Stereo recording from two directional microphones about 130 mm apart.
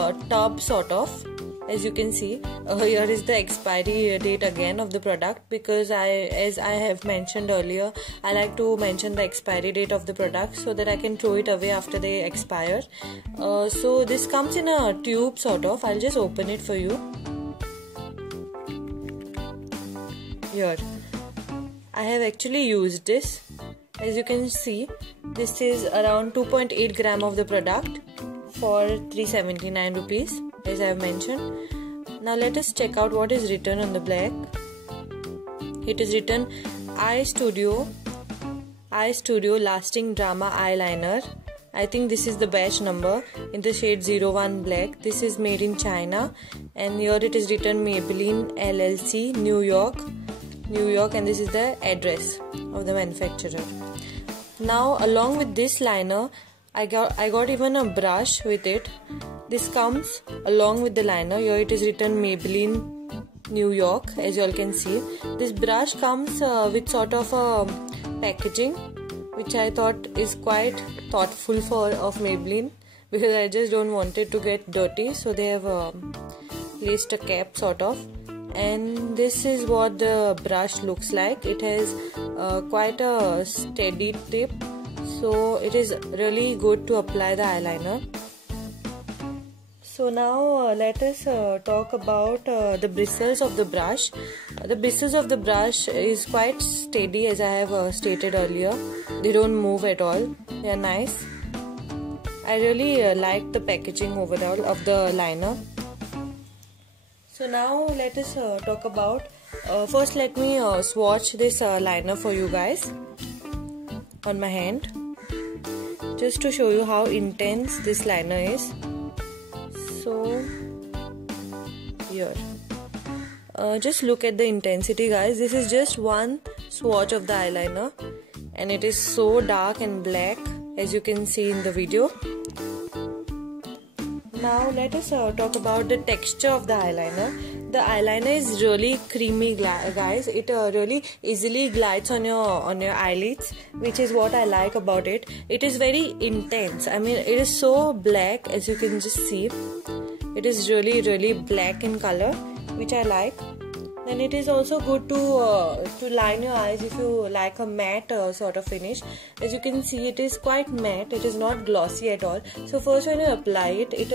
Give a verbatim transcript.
uh, tub sort of. As you can see, uh, here is the expiry date again of the product, because I, as I have mentioned earlier, I like to mention the expiry date of the product so that I can throw it away after they expire. Uh, so this comes in a tube sort of. I'll just open it for you. Here, I have actually used this. As you can see, this is around two point eight gram of the product for three hundred seventy-nine rupees, as I have mentioned. Now let us check out what is written on the back. It is written Eye Studio, Eye Studio Lasting Drama Eyeliner. I think this is the batch number in the shade zero one black. This is made in China, and here it is written Maybelline L L C, New York, New York, and this is the address of the manufacturer. Now along with this liner, I got I got even a brush with it. This comes along with the liner. Here it is written Maybelline New York, as you all can see. This brush comes uh, with sort of a packaging, which I thought is quite thoughtful for of Maybelline, because I just don't want it to get dirty. So they have uh, placed a cap sort of. And this is what the brush looks like. It has uh, quite a steady tip, so it is really good to apply the eyeliner. So now uh, let us uh, talk about uh, the bristles of the brush. Uh, the bristles of the brush is quite steady, as I have uh, stated earlier. They don't move at all. They are nice. I really uh, like the packaging overall of the liner. So now let us uh, talk about, uh, first let me uh, swatch this uh, liner for you guys on my hand, just to show you how intense this liner is. So here, uh, just look at the intensity, guys. This is just one swatch of the eyeliner, and it is so dark and black, as you can see in the video. Now let us uh, talk about the texture of the eyeliner. The eyeliner is really creamy, guys. It uh, really easily glides on your on your eyelids, which is what I like about it. It is very intense. I mean, it is so black, as you can just see. It is really really black in color, which I like. Then it is also good to uh, to line your eyes if you like a matte uh, sort of finish. As you can see, it is quite matte. It is not glossy at all. So first when you apply it, it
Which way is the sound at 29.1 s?
45° right (ahead or behind).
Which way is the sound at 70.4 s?
40° right (ahead or behind).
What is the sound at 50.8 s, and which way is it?
Music, 45° right (ahead or behind).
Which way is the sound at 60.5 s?
45° right (ahead or behind).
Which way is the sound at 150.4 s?
40° right (ahead or behind).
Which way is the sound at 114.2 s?
50° right (ahead or behind).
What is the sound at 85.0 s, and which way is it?
Music, 40° right (ahead or behind).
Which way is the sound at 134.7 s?
90° right.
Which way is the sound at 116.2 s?
60° right (ahead or behind).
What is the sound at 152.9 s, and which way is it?
Speech, 90° right.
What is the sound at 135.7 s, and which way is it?
Speech, 50° right (ahead or behind).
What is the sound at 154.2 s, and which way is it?
A woman's voice, 55° right (ahead or behind).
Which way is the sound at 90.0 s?
90° right.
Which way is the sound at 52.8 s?
40° right (ahead or behind).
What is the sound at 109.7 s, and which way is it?
Speech, 50° right (ahead or behind).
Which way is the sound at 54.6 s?
40° right (ahead or behind).